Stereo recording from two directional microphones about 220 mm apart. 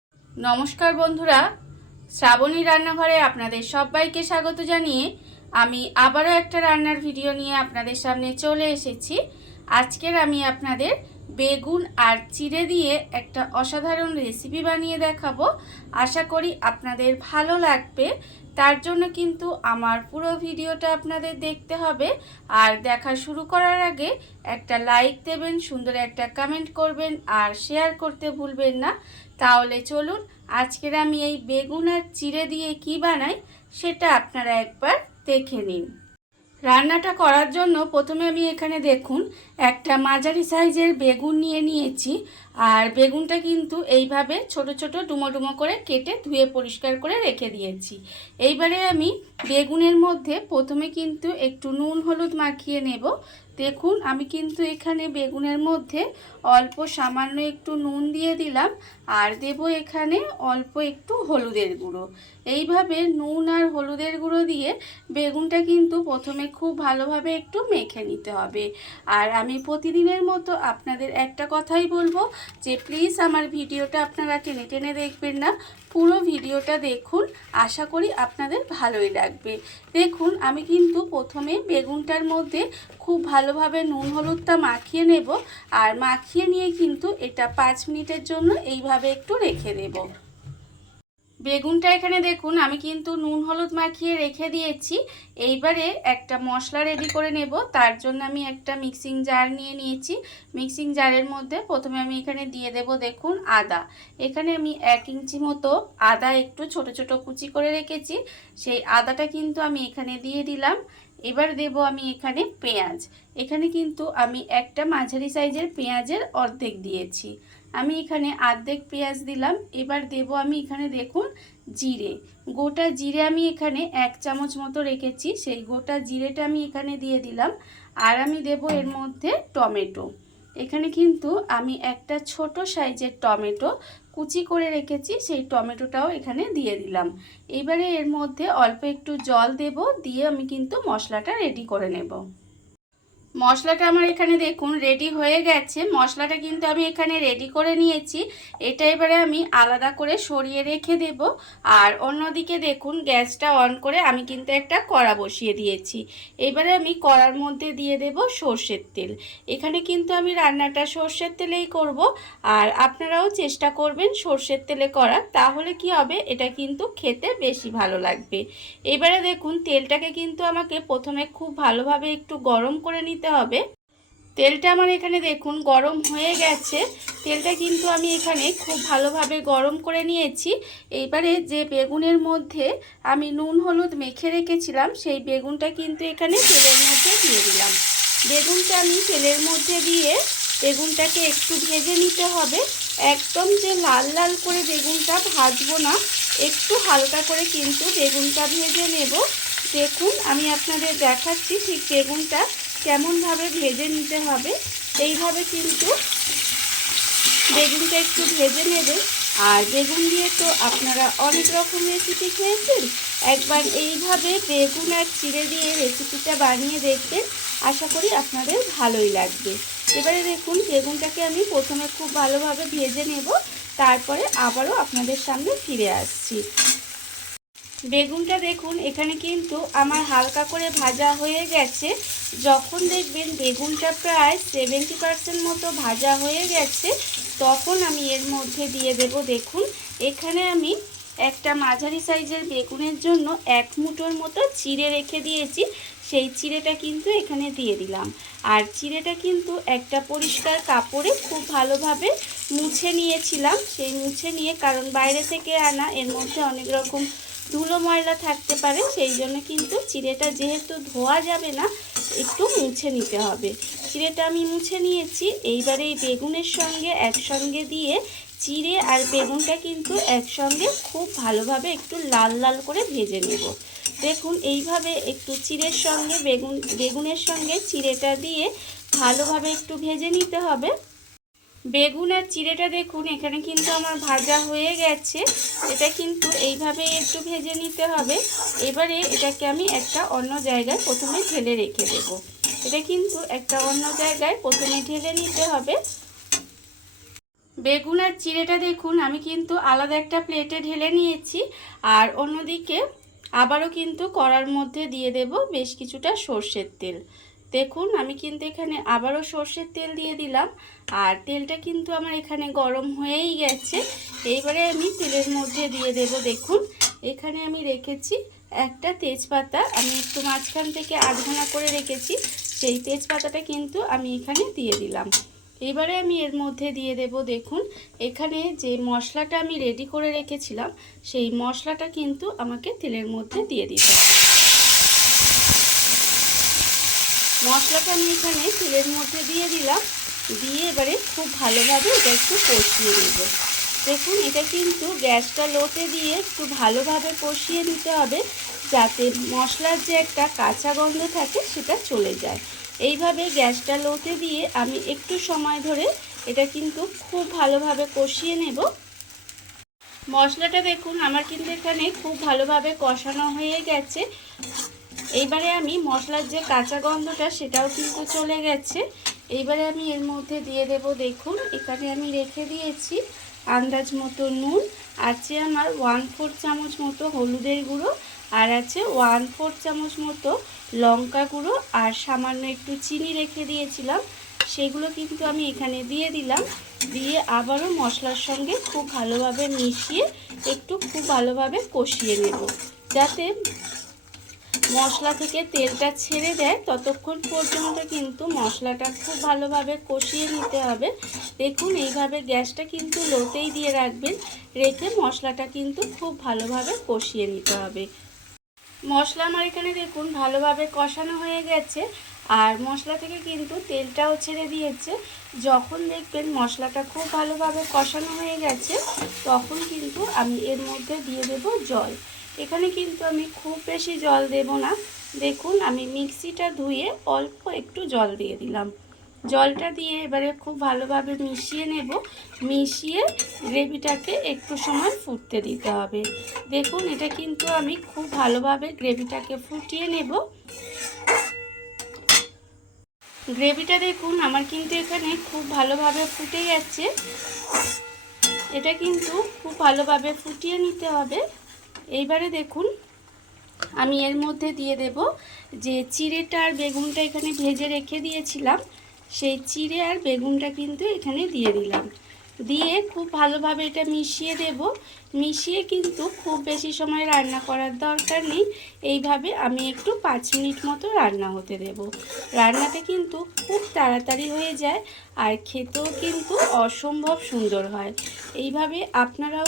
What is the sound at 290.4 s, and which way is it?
A woman's voice, 5° right (ahead or behind).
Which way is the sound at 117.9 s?
5° right (ahead or behind).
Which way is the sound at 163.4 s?
5° right (ahead or behind).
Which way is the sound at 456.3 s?
Centre (ahead or behind).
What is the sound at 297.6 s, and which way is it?
A woman's voice, 5° right (ahead or behind).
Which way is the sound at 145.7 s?
Centre (ahead or behind).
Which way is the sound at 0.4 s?
5° right (ahead or behind).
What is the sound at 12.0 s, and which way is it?
A woman's voice, 5° right (ahead or behind).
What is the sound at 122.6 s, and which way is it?
A woman's voice, centre (ahead or behind).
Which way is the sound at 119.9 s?
Centre (ahead or behind).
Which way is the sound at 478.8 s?
25° left (ahead or behind).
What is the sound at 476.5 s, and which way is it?
Speech, 30° left (ahead or behind).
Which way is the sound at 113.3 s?
5° right (ahead or behind).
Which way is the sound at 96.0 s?
Centre (ahead or behind).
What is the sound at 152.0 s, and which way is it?
A woman's voice, 5° right (ahead or behind).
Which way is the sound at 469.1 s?
5° right (ahead or behind).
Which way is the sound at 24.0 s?
5° right (ahead or behind).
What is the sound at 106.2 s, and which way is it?
A woman's voice, 5° right (ahead or behind).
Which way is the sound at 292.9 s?
Centre (ahead or behind).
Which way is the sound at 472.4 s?
30° left (ahead or behind).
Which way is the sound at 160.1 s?
5° right (ahead or behind).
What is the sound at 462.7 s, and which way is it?
Speech, 5° right (ahead or behind).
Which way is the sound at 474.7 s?
Centre (ahead or behind).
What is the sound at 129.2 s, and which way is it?
Speech, centre (ahead or behind).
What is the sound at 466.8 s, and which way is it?
Speech, centre (ahead or behind).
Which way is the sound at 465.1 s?
Centre (ahead or behind).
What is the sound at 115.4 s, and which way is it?
A woman's voice, centre (ahead or behind).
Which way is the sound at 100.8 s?
Centre (ahead or behind).